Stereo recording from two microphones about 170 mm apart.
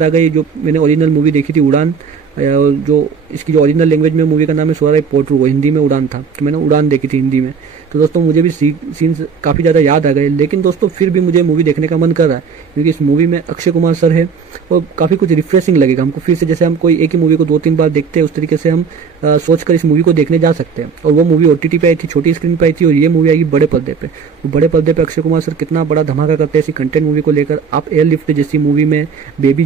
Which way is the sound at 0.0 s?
45° right (ahead or behind).